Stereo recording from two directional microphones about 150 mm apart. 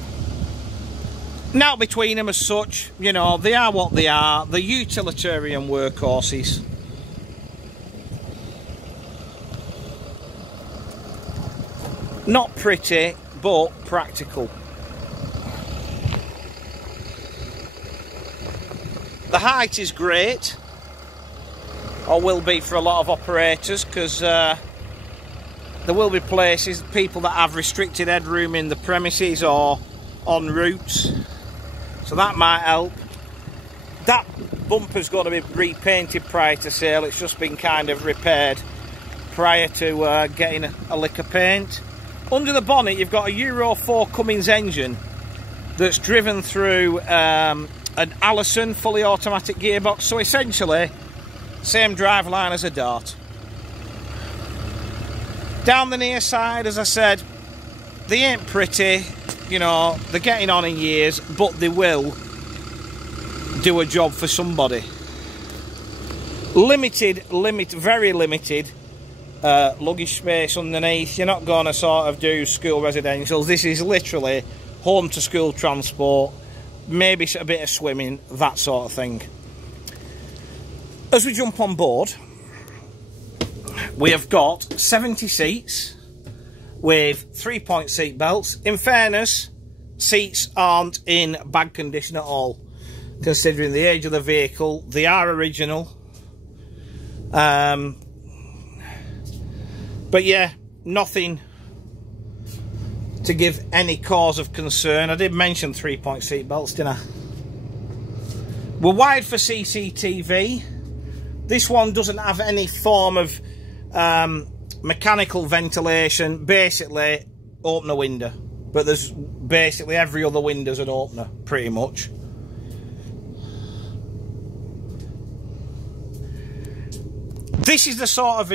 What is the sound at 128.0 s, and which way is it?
Speech, 10° right (ahead or behind).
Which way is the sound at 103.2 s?
20° left (ahead or behind).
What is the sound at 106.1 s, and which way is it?
Speech, 15° left (ahead or behind).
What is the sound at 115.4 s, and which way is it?
A man's voice, 15° left (ahead or behind).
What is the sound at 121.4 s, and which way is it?
Speech, centre (ahead or behind).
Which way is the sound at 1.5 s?
5° left (ahead or behind).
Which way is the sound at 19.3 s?
5° right (ahead or behind).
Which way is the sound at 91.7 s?
15° left (ahead or behind).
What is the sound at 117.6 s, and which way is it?
Speech, 5° right (ahead or behind).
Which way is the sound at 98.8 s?
10° left (ahead or behind).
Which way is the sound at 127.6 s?
5° left (ahead or behind).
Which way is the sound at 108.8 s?
5° left (ahead or behind).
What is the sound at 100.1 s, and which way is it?
A man's voice, 10° right (ahead or behind).